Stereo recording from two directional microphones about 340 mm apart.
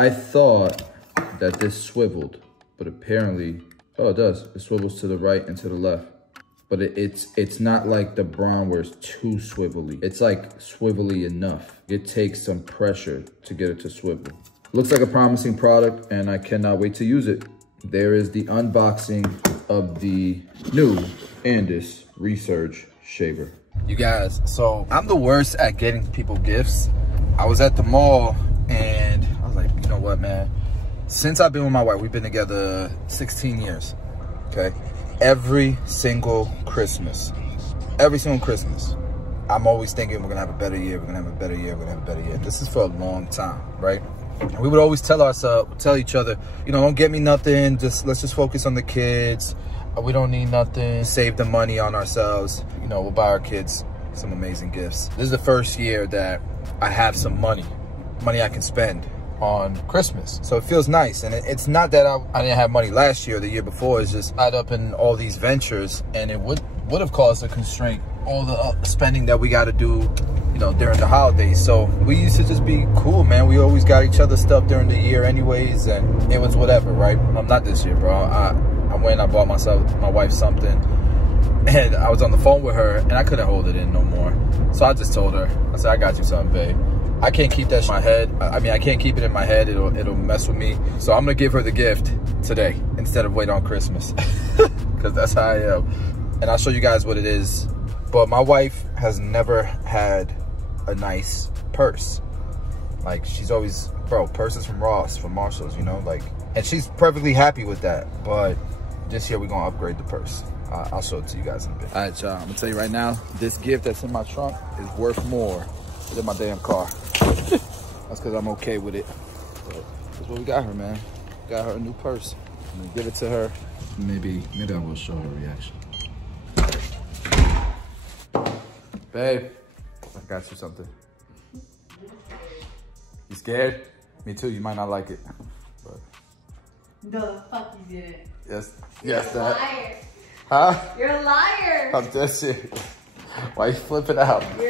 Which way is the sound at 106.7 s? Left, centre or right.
Centre.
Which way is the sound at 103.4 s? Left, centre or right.
Centre.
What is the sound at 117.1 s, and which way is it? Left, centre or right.
Dog, centre.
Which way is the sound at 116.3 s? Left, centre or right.
Centre.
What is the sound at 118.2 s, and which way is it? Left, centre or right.
Speech, centre.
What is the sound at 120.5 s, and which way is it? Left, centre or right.
Speech, centre.